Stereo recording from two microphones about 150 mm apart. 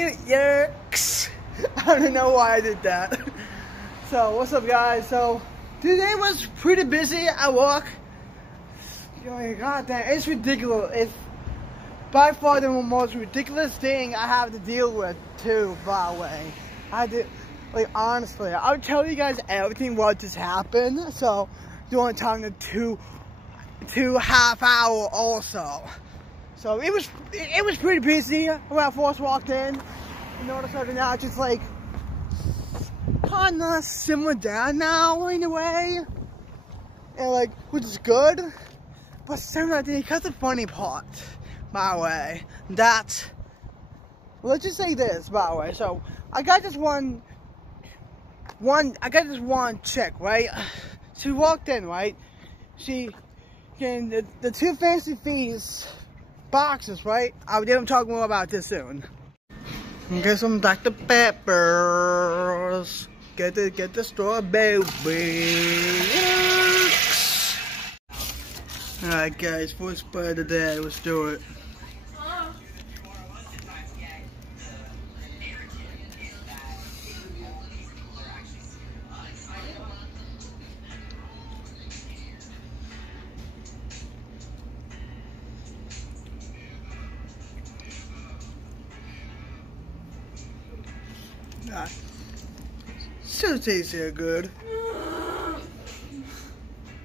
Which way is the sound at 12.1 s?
5° right (ahead or behind).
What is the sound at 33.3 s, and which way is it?
Speech, 40° right (ahead or behind).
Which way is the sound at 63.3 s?
20° right (ahead or behind).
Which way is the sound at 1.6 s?
25° right (ahead or behind).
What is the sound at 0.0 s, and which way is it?
Speech, 10° right (ahead or behind).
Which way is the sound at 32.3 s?
30° right (ahead or behind).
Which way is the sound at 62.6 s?
10° right (ahead or behind).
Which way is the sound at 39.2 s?
20° right (ahead or behind).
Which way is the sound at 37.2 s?
25° right (ahead or behind).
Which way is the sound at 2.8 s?
10° right (ahead or behind).